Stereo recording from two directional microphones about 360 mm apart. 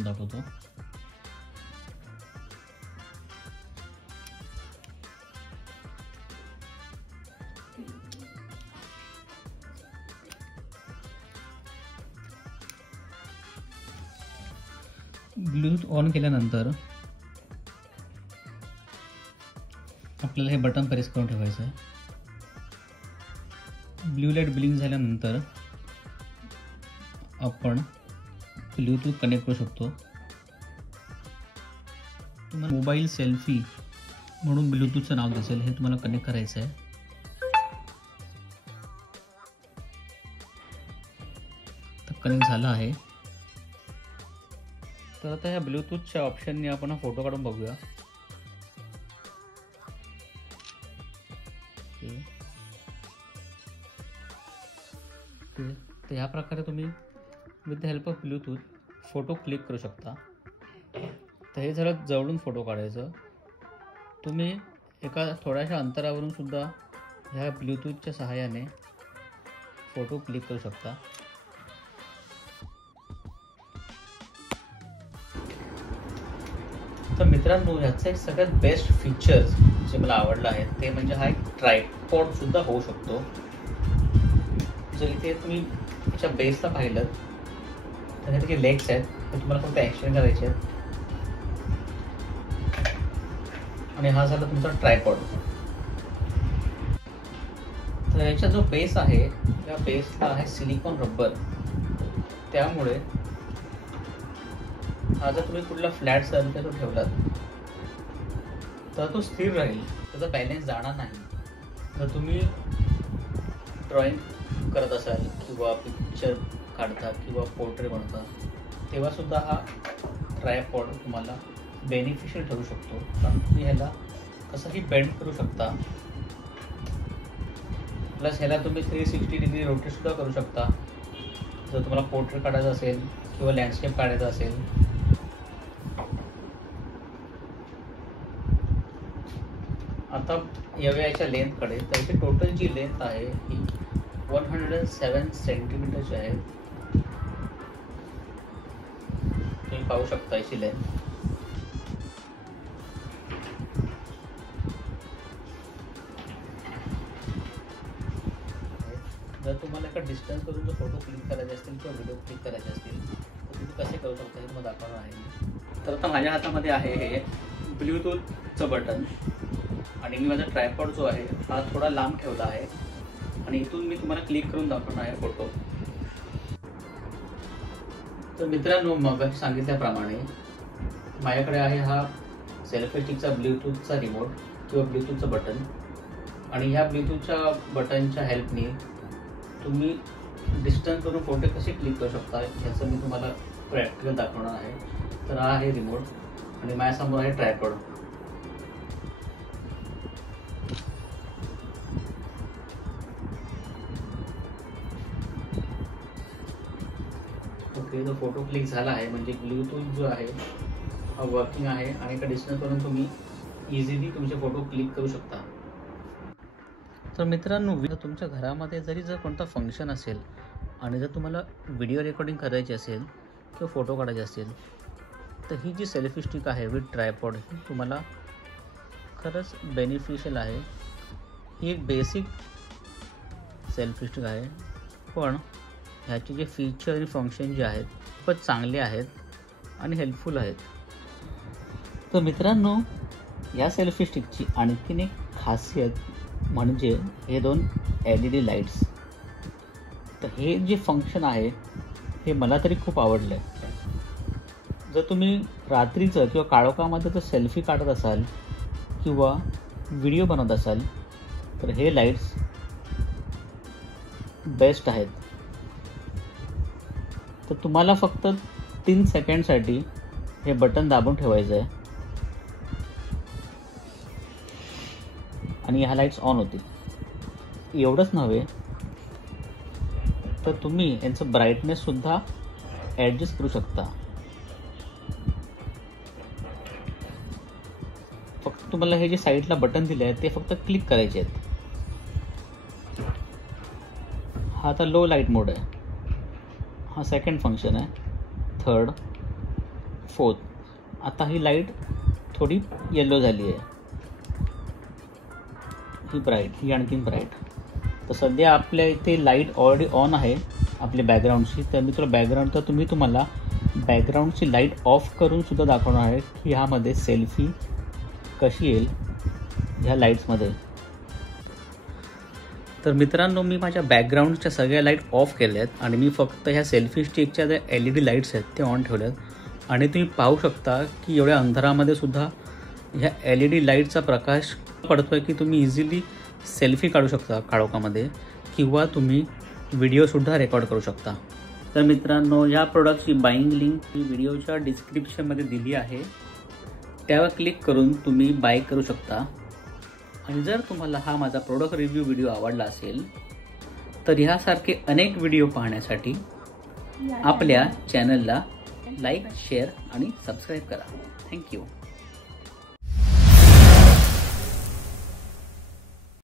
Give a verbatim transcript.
なるほど。ब्लूटूथ on केल्यानंतर आपल्याला हे button press करून ठेवायचं आहे. ब्लू लाईट ब्लिंक झाल्यानंतर आपण ब्लूटूथ कनेक्ट करू शकतो. तुम्हाला मोबाईल सेल्फी म्हणून ब्लूटूथचं नाव दिसेल, हे तुम्हाला कनेक्ट करायचं आहे. तर कनेक्ट झालं आहे. तर आता ह्या ब्लूटूथच्या ऑप्शनने आपण फोटो काढून बघूया. तर ह्या प्रकारे तुम्ही with the help of Bluetooth photo click करू शकता. तर हे झालं जवळून फोटो काढायचं. तुम्ही एका थोड्याशा अंतरावरून सुद्धा ह्या ब्लूटूथच्या सहाय्याने फोटो क्लिक करू शकता. तर मित्रांनो, ह्याचं एक सगळ्यात बेस्ट फीचर्स जे मला आवडलं आहे ते म्हणजे हा एक ट्रायपॉड सुद्धा होऊ शकतो. जर इथे तुम्ही याच्या बेसला पाहिलं तर हे त्याचे लेग्स आहेत, ते तुम्हाला फक्त एक्सटेंड करायचे आहेत. आणि हा झाला तुमचा ट्रायपॉड. तर याचा जो बेस आहे त्या बेसला आहे सिलिकॉन रबर. त्यामुळे हा जर तुम्ही कुठला फ्लॅट सरफेसवर ठेवलात तर तो स्थिर राहील, त्याचा बॅलेन्स जाणार नाही. जर तुम्ही ड्रॉइंग करत असाल किंवा पिक्चर काढता किंवा पोर्ट्रेट बनवता तेव्हा सुद्धा हा ट्रायपॉड तुम्हाला बेनिफिशियल ठरू शकतो. कारण तुम्ही ह्याला कसंही बेंड करू शकता. प्लस ह्याला तुम्ही थ्री सिक्स्टी डिग्री रोटेट सुद्धा करू शकता. जर तुम्हाला पोर्ट्रेट काढायचं असेल किंवा लँडस्केप काढायचा असेल. आता येऊया याच्या लेंथकडे. तर याची टोटल जी लेंथ आहे ही वन हंड्रेड अँड सेवन सेंटीमीटरची आहे. तुम्ही पाहू शकता याची लेंथ. जर तुम्हाला एका डिस्टन्स करून जर फोटो क्लिक करायचे असतील किंवा व्हिडिओ क्लिक करायचे असतील तर तुम्ही कसे करू शकता हे तुम्हाला दाखवणार आहे. तर आता माझ्या हातामध्ये आहे हे ब्लूटूथचं बटन आणि मी माझा ट्रायपॉड जो आहे हा थोडा लांब ठेवला आहे आणि इथून मी तुम्हाला क्लिक करून दाखवणार आहे फोटो. तर मित्रांनो, मग सांगितल्याप्रमाणे माझ्याकडे आहे हा सेल्फी स्टिकचा ब्लूटूथचा रिमोट किंवा ब्लूटूथचं बटन. आणि ह्या ब्लूटूथच्या बटनच्या हेल्पने तुम्ही डिस्टन्स करून फोटो कसे क्लिक करू शकता याचं मी तुम्हाला प्रॅक्टिकल दाखवणार आहे. तर हा आहे रिमोट आणि माझ्यासमोर आहे ट्रायपॉड. ओके, जो फोटो क्लिक झाला आहे म्हणजे ब्लूटूथ जो आहे हा वर्किंग आहे आणि एका डिस्टन्स करून तुम्ही इझिली तुमचे फोटो क्लिक करू शकता. तर मित्रांनो, तुमच्या घरामध्ये जरी जर कोणता फंक्शन असेल आणि जर तुम्हाला व्हिडिओ रेकॉर्डिंग करायची असेल किंवा फोटो काढायचे असेल तर ही जी सेल्फी स्टिक आहे विथ ट्रायपॉड ही तुम्हाला खरंच बेनिफिशियल आहे. ही एक बेसिक सेल्फी स्टिक आहे, पण ह्याचे जे फीचर आणि फंक्शन जे आहेत खूपच चांगले आहेत आणि हेल्पफुल आहेत. तर मित्रांनो, या सेल्फी स्टिकची आणखीन एक खासियत म्हणजे हे दोन एल ई डी लाईट्स. तर हे जे फंक्शन आहे हे मला तरी खूप आवडलं आहे. जर तुम्ही रात्रीचं किंवा काळोखामध्ये जर सेल्फी काढत असाल किंवा व्हिडिओ बनवत असाल तर हे लाईट्स बेस्ट आहेत. तर तुम्हाला फक्त तीन सेकंडसाठी हे बटन दाबून ठेवायचं आहे आणि ह्या लाईट्स ऑन होतील. एवढंच नव्हे तर तुम्ही यांचं ब्राईटनेससुद्धा ॲडजस्ट करू शकता. फक्त तुम्हाला हे जे साईडला बटन दिले आहे ते फक्त क्लिक करायचे आहेत. हा आता लो लाईट मोड आहे, हा सेकंड फंक्शन आहे, थर्ड, फोर्थ. आता ही लाईट थोडी येलो झाली आहे, ही ब्राईट, ही आणखीन ब्राईट. तर सध्या आपल्या इथे लाईट ऑलरेडी ऑन आहे आपल्या बॅकग्राऊंडची. तर मी तुला बॅकग्राऊंड तर तुम्ही तुम्हाला बॅकग्राऊंडची लाईट ऑफ करून सुद्धा दाखवणार आहे की ह्यामध्ये सेल्फी कशी येईल ह्या लाईट्समध्ये. तर मित्रांनो, मी माझ्या बॅकग्राऊंडच्या सगळ्या लाईट ऑफ केल्या आहेत आणि मी फक्त ह्या सेल्फी स्टिकच्या ज्या एल ई डी लाईट्स आहेत ते ऑन ठेवल्या आहेत. आणि तुम्ही पाहू शकता की एवढ्या अंधारामध्ये सुद्धा ह्या एल ई डी लाईटचा प्रकाश पडतो आहे की तुम्ही इझिली सेल्फी काढू शकता काळोखामध्ये किंवा तुम्ही व्हिडिओसुद्धा रेकॉर्ड करू शकता. तर मित्रांनो, या प्रोडक्टची बाईंग लिंक मी व्हिडिओच्या डिस्क्रिप्शनमध्ये दिली आहे, त्यावर क्लिक करून तुम्ही बाय करू शकता. आणि जर तुम्हाला हा माझा प्रोडक्ट रिव्ह्यू व्हिडिओ आवडला असेल तर ह्यासारखे अनेक व्हिडिओ पाहण्यासाठी आपल्या चॅनलला लाईक, शेअर आणि सबस्क्राईब करा. थँक्यू.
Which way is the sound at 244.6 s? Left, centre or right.
Centre.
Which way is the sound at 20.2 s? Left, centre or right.
Centre.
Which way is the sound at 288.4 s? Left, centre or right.
Centre.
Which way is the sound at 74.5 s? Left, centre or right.
Centre.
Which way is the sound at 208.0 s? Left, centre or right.
Centre.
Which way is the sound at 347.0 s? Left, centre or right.
Centre.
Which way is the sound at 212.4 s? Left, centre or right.
Centre.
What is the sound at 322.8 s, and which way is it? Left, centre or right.
Speech, centre.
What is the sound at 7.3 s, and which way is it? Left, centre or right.
Music, centre.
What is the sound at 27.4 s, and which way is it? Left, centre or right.
Speech, centre.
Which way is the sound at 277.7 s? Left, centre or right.
Centre.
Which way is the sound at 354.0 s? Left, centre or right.
Centre.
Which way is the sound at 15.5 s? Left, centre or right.
Centre.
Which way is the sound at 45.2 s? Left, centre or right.
Centre.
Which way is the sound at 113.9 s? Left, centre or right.
Centre.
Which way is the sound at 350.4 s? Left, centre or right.
Centre.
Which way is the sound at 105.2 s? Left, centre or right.
Centre.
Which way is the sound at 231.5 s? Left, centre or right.
Centre.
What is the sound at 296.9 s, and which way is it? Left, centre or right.
Speech, centre.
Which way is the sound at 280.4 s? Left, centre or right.
Centre.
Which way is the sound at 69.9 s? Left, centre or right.
Centre.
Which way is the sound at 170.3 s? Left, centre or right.
Centre.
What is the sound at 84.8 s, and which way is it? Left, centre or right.
Speech, centre.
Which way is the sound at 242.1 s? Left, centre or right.
Centre.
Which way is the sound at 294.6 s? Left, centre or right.
Centre.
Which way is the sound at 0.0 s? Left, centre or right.
Centre.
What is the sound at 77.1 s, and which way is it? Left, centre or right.
Speech, centre.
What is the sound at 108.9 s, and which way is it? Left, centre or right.
Speech, centre.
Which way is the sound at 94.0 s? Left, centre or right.
Centre.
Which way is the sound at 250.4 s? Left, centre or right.
Centre.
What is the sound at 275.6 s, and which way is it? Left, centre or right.
Speech, centre.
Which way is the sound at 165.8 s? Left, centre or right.
Centre.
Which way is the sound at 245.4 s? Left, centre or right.
Centre.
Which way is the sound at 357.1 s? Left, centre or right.
Centre.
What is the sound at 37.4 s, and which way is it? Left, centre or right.
Music, centre.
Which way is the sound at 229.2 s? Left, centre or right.
Centre.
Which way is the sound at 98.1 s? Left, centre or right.
Centre.